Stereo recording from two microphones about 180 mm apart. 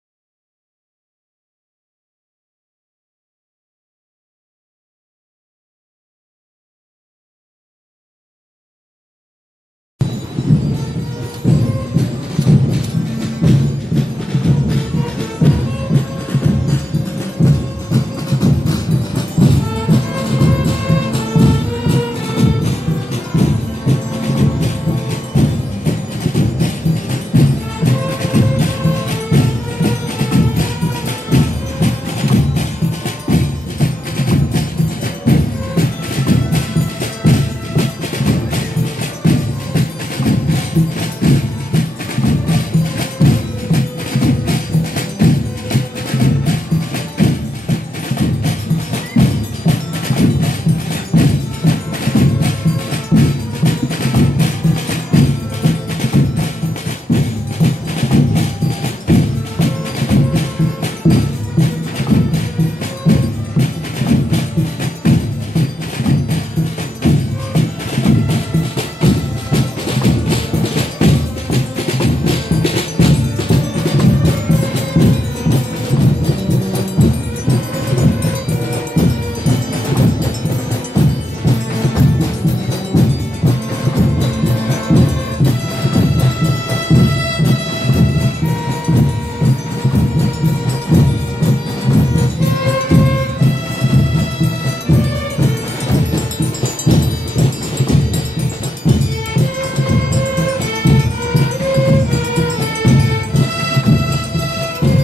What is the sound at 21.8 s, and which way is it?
Music, 35° left (ahead or behind).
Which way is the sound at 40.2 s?
50° left (ahead or behind).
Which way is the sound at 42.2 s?
50° left (ahead or behind).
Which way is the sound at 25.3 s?
45° left (ahead or behind).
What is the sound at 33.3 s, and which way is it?
Music, 50° left (ahead or behind).